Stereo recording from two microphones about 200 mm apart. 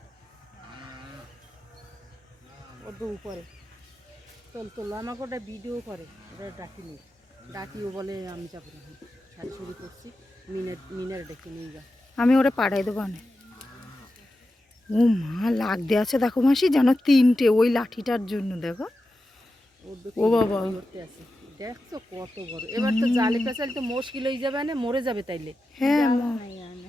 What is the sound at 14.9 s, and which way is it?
Speech, centre (ahead or behind).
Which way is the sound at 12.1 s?
5° left (ahead or behind).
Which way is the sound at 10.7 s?
15° right (ahead or behind).